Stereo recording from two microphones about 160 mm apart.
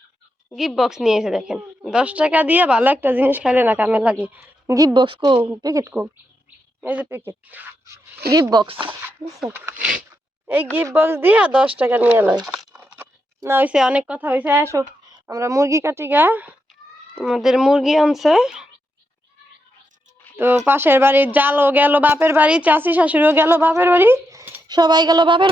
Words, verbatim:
Gift box নিয়ে এসে দেখেন দশ টাকা দিয়ে ভালো একটা জিনিস খাইলে না কামে লাগে। গিফট বক্স কো প্যাকেট কো এই যে প্যাকেট গিফট বক্স এই গিফট বক্স দিয়ে দশ টাকা নিয়ে লয় না। হয়েছে অনেক কথা হয়েছে। আসো আমরা মুরগি কাটি গা। আমাদের মুরগি আনছে তো পাশের বাড়ির জালও গেল বাপের বাড়ি, চাচি শাশুড়িও গেল বাপের বাড়ি, সবাই গেল বাপের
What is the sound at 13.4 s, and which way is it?
A woman's voice, 15° right (ahead or behind).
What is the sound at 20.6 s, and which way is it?
A woman's voice, 15° right (ahead or behind).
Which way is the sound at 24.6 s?
25° right (ahead or behind).